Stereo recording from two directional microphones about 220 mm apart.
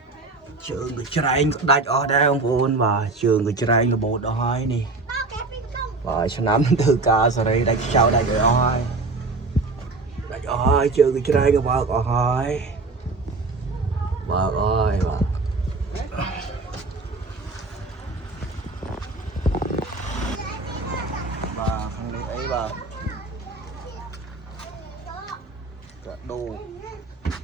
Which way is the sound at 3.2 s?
5° left (ahead or behind).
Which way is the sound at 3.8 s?
30° left (ahead or behind).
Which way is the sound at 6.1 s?
20° left (ahead or behind).